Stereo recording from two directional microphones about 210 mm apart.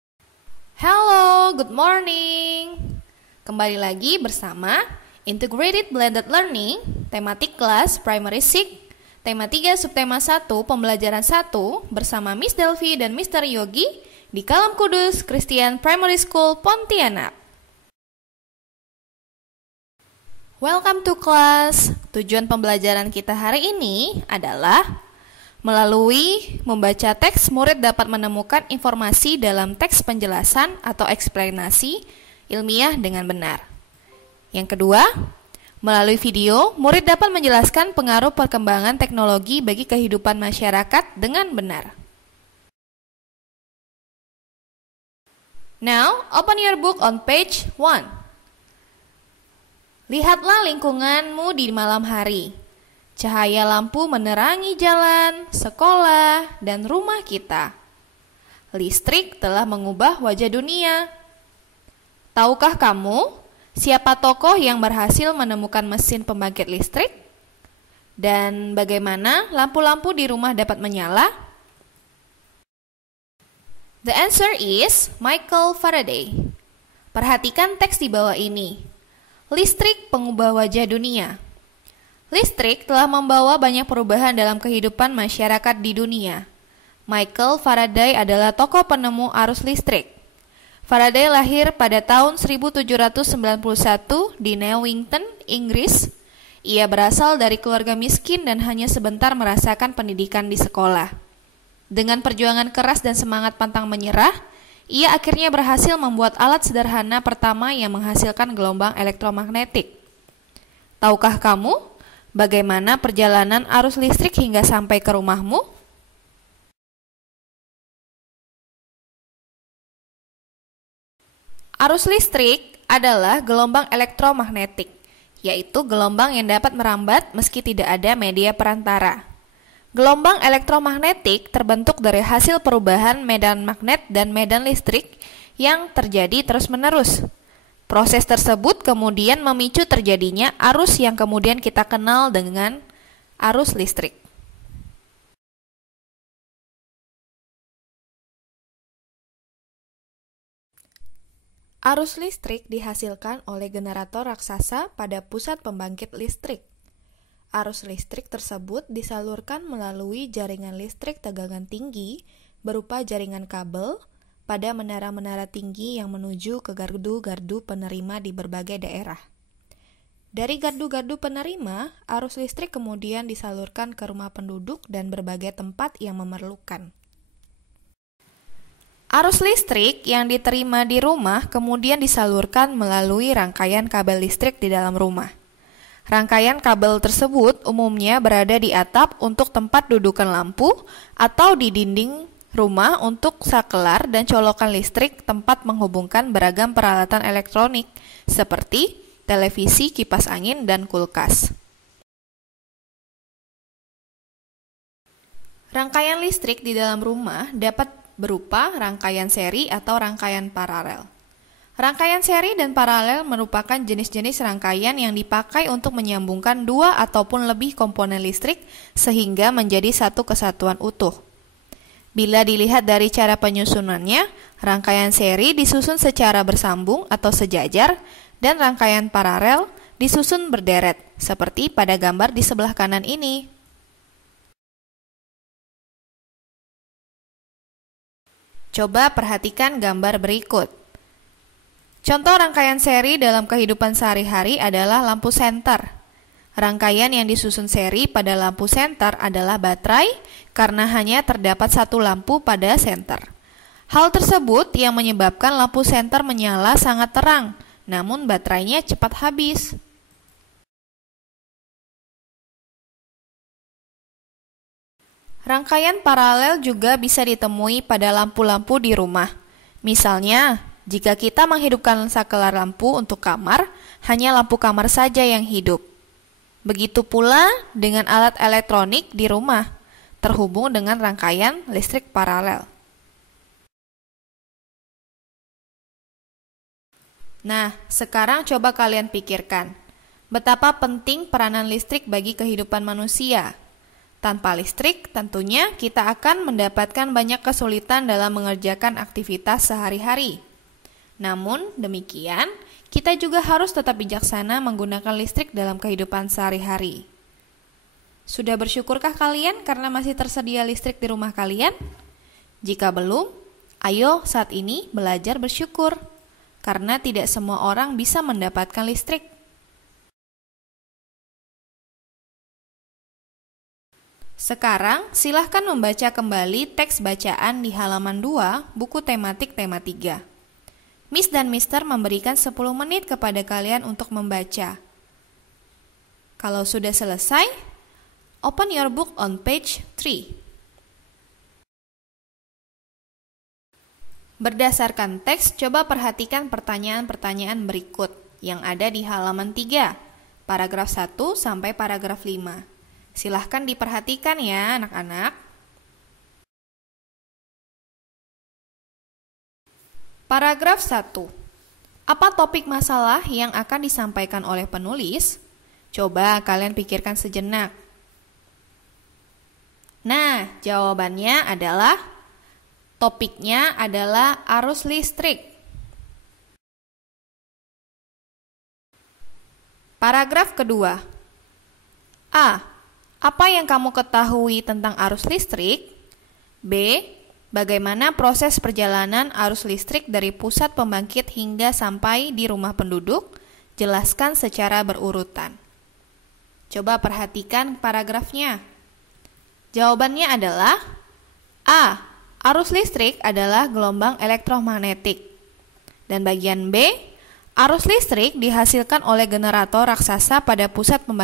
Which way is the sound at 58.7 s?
45° right (ahead or behind).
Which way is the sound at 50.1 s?
40° right (ahead or behind).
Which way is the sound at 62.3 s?
35° right (ahead or behind).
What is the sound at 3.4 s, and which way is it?
A woman's voice, 40° right (ahead or behind).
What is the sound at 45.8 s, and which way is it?
A woman's voice, 40° right (ahead or behind).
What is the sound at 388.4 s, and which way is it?
A woman's voice, 45° right (ahead or behind).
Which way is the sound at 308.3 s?
35° right (ahead or behind).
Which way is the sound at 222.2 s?
50° right (ahead or behind).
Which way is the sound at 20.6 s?
40° right (ahead or behind).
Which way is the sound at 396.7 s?
40° right (ahead or behind).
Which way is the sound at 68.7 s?
40° right (ahead or behind).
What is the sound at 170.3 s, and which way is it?
A woman's voice, 35° right (ahead or behind).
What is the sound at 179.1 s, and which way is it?
A woman's voice, 50° right (ahead or behind).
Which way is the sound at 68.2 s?
40° right (ahead or behind).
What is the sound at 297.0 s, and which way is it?
A woman's voice, 45° right (ahead or behind).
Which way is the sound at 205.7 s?
40° right (ahead or behind).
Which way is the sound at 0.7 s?
40° right (ahead or behind).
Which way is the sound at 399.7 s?
40° right (ahead or behind).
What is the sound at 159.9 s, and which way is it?
A woman's voice, 35° right (ahead or behind).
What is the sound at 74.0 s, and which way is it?
A woman's voice, 40° right (ahead or behind).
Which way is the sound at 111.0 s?
45° right (ahead or behind).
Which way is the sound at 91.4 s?
45° right (ahead or behind).